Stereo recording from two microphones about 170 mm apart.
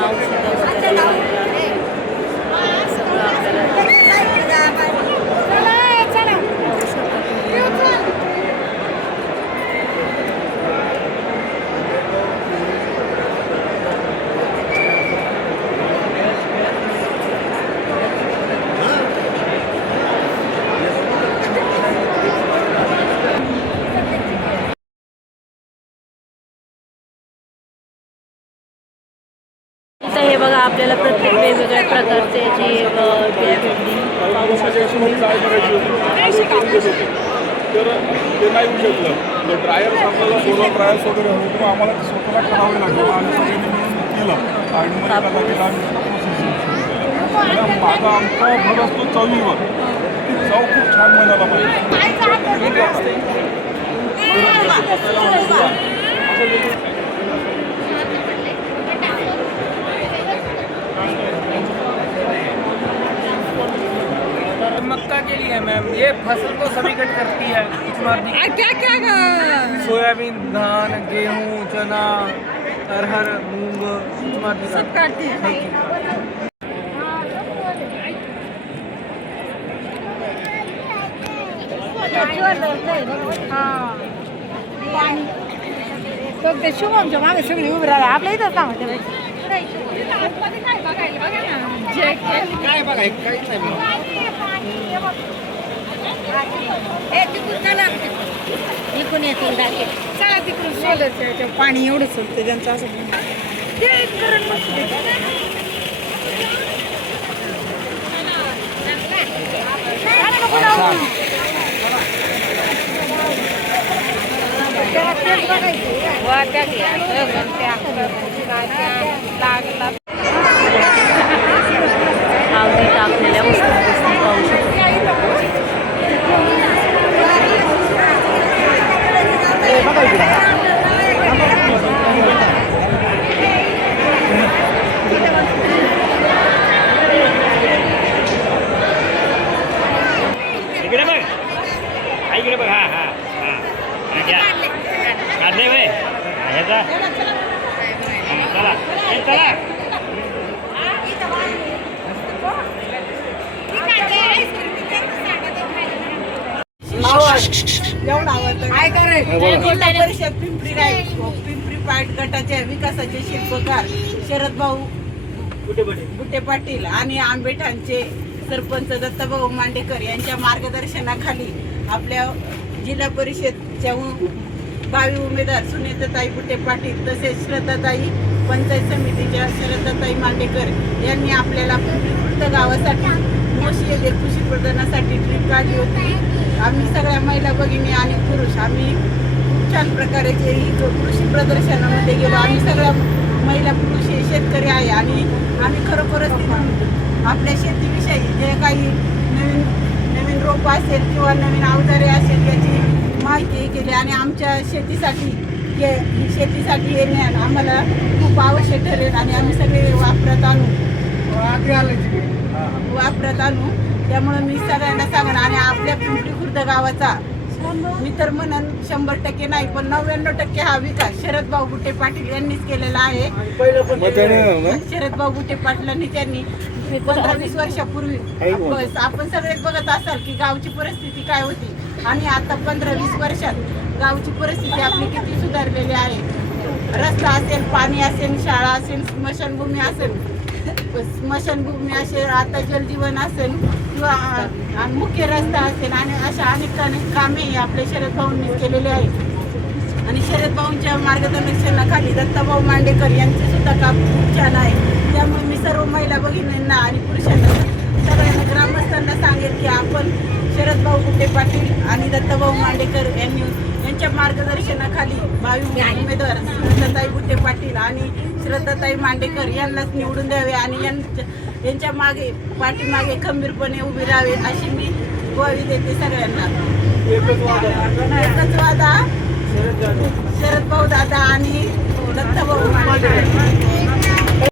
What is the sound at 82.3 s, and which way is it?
Speech, 30° right (ahead or behind).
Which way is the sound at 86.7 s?
85° right.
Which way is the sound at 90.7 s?
90° right.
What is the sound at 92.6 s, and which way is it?
Speech, 55° right (ahead or behind).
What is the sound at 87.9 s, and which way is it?
Speech, 5° right (ahead or behind).